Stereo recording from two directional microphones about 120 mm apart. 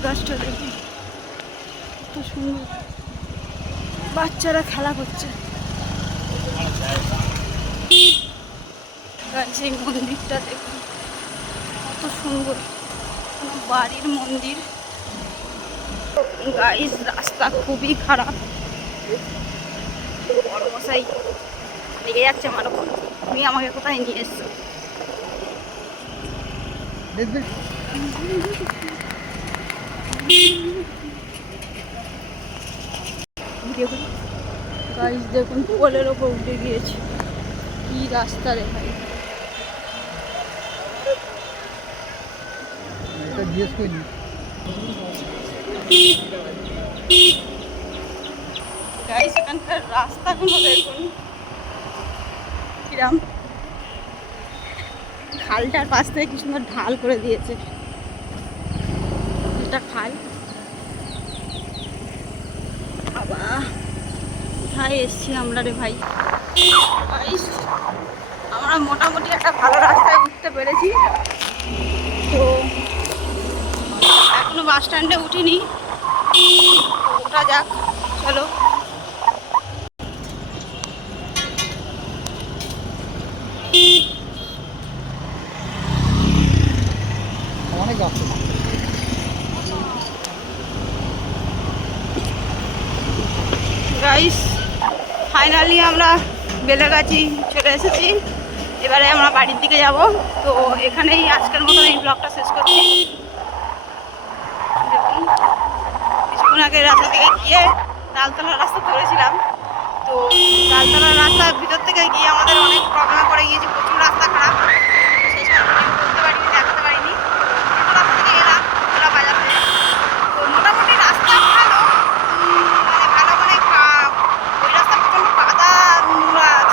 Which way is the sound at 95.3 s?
25° right (ahead or behind).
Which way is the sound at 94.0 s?
20° right (ahead or behind).